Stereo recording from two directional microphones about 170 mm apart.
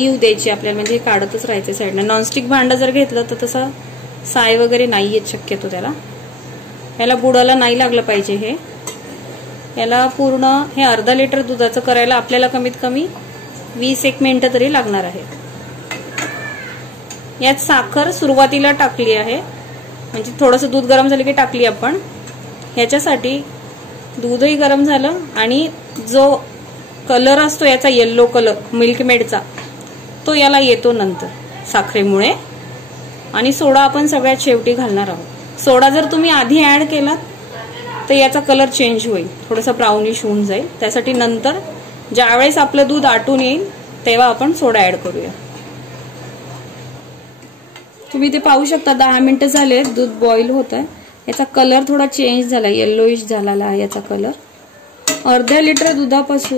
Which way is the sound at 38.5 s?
40° left (ahead or behind).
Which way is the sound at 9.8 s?
40° left (ahead or behind).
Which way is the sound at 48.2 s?
60° left (ahead or behind).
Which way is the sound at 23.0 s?
40° left (ahead or behind).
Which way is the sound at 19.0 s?
40° left (ahead or behind).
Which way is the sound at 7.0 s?
40° left (ahead or behind).